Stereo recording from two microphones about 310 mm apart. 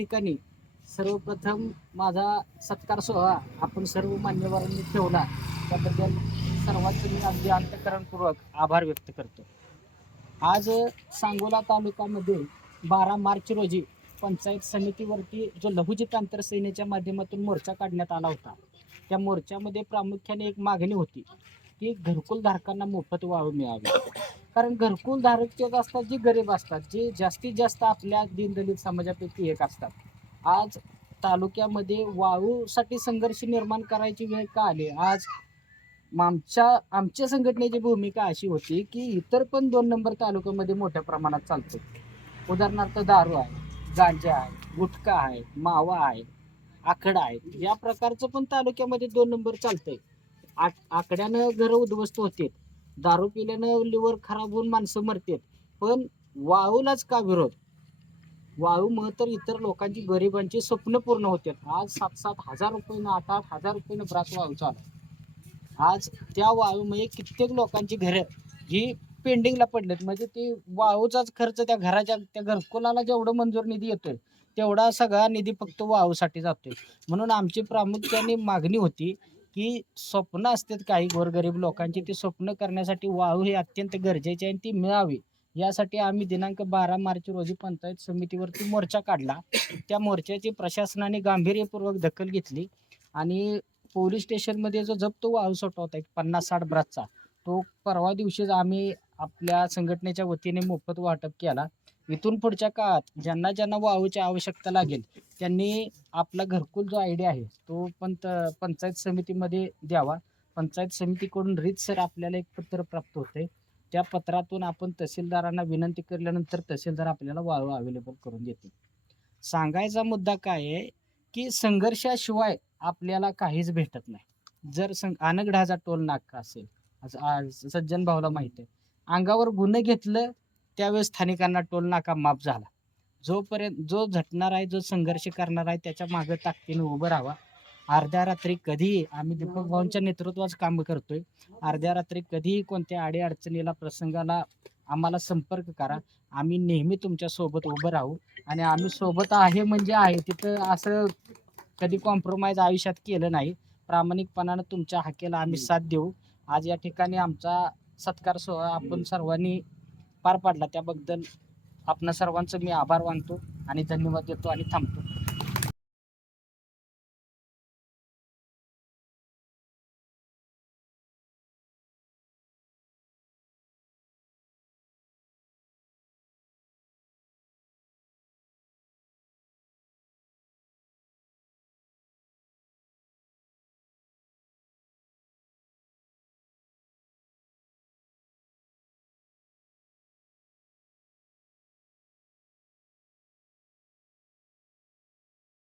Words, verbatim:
ठिकाणी सर्वप्रथम माझा सत्कार सोहळा आपण सर्व मान्यवरांनी ठेवला त्याबद्दल सर्वांचे मी अगदी अंतःकरणपूर्वक आभार व्यक्त करतो. आज सांगोला तालुक्यामध्ये बारा मार्च रोजी पंचायत समितीवरती जो लघुजित आंतरसेनेच्या माध्यमातून मोर्चा काढण्यात आला होता, त्या मोर्चामध्ये प्रामुख्याने एक मागणी होती की घरकुल धारकांना मोफत वाळू मिळावी. कारण घरकुल धारक जे असतात, जे गरीब असतात, जे जास्तीत जास्त आपल्या दीनदलित समाजापैकी एक असतात. आज तालुक्यामध्ये वाळूसाठी संघर्ष निर्माण करायची वेळ का आली? आज आमच्या आमच्या संघटनेची भूमिका अशी होती की इतर पण दोन नंबर तालुक्यामध्ये मोठ्या प्रमाणात चालतो. उदाहरणार्थ दारू आहे, गांजा आहे, गुटखा आहे, मावा आहे, आकडा आहे, या प्रकारचं पण तालुक्यामध्ये दोन नंबर चालतंय. आक आकड्यानं घरं उद्ध्वस्त होते, दारू पिल्यानं लिव्हर खराब होऊन माणसं मरतात. पण वाळूलाच का विरोध? वाळूमुळे तर इतर लोकांची, गरिबांची स्वप्न पूर्ण होतात. आज सात सात हजार रुपयानं आठ आठ हजार रुपयानं ब्रास वाळू चालू. आज त्या वाळूमुळे कित्येक लोकांची घरं ही पेंडिंगला पडलेत. म्हणजे ती वाळूचाच खर्च त्या घराच्या, त्या घरकुलाला जेवढं मंजूर निधी येतोय तेवढा सगळा निधी फक्त वाळूसाठी जातोय. म्हणून आमची प्रामुख्याने मागणी होती की स्वप्न असतात काही गोरगरीब लोकांची, ती स्वप्न करण्यासाठी वाळू हे अत्यंत गरजेचे आहे, ती मिळावी. यासाठी आम्ही दिनांक बारा मार्च रोजी पंचायत समितीवरती मोर्चा काढला. त्या मोर्चाची प्रशासनाने गांभीर्यपूर्वक दखल घेतली आणि पोलीस स्टेशनमध्ये जो जप्त वाळू सोटा होता एक पन्नास साठ ब्रासचा, तो परवा दिवशीच आम्ही आपल्या संघटनेच्या वतीने मोफत वाटप केला. इथून पुढच्या काळात ज्यांना ज्यांना वाळूची आवश्यकता लागेल त्यांनी आपला घरकुल जो आयडिया आहे तो पण पंचायत समितीमध्ये द्यावा. पंचायत समितीकडून रीतसर आपल्याला एक पत्र प्राप्त होते. त्या पत्रातून आपण तहसीलदारांना विनंती केल्यानंतर तहसीलदार आपल्याला वाळू अवेलेबल करून देतील. सांगायचा मुद्दा काय आहे की संघर्षाशिवाय आपल्याला काहीच भेटत नाही. जर सं अनगढाचा टोल नाका असेल, सज्जन भाऊला माहिती आहे, अंगावर गुन्हे घेतलं त्यावेळेस स्थानिकांना टोल नाका माफ झाला. जोपर्यंत जो झटणार आहे, जो संघर्ष करणार आहे, त्याच्या मागे ताकदीने उभं राहावा. अर्ध्या रात्री कधीही आम्ही दीपक भाऊंच्या नेतृत्वाचं काम करतोय. अर्ध्या रात्री कधीही कोणत्या अडीअडचणीला, प्रसंगाला आम्हाला संपर्क करा. आम्ही नेहमी तुमच्या सोबत उभं राहू. आणि आम्ही सोबत आहे म्हणजे आहे, तिथं असं कधी कॉम्प्रोमाइज आयुष्यात केलं नाही. प्रामाणिकपणानं तुमच्या हाकेला आम्ही साथ देऊ. आज या ठिकाणी आमचा सत्कार सोहळा आपण सर्वांनी पार पाडला, त्याबद्दल आपणा सर्वांचं मी आभार मानतो आणि धन्यवाद देतो आणि थांबतो.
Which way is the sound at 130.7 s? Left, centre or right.
Centre.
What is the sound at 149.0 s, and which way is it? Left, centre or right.
Speech, centre.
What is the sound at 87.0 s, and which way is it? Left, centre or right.
Speech, centre.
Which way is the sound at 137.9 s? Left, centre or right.
Centre.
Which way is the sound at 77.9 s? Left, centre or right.
Centre.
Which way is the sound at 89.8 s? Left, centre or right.
Centre.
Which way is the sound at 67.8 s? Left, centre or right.
Centre.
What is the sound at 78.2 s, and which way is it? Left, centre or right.
Speech, centre.